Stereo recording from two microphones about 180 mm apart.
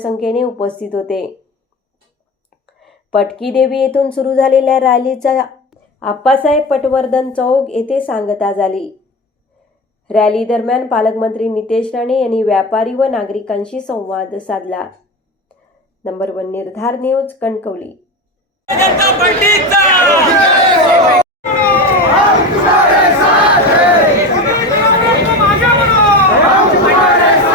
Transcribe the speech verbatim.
संख्येने उपस्थित होते. पटकी देवी येथून सुरू झालेल्या रॅलीचा आप्पासाहेब पटवर्धन चौक येथे सांगता झाली. रॅली दरम्यान पालकमंत्री नितेश राणे यांनी व्यापारी व नागरिकांशी संवाद साधला. नंबर वन निर्धार न्यूज कणकवली.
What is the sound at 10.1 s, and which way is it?
A woman's voice, 5° left (ahead or behind).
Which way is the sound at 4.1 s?
5° left (ahead or behind).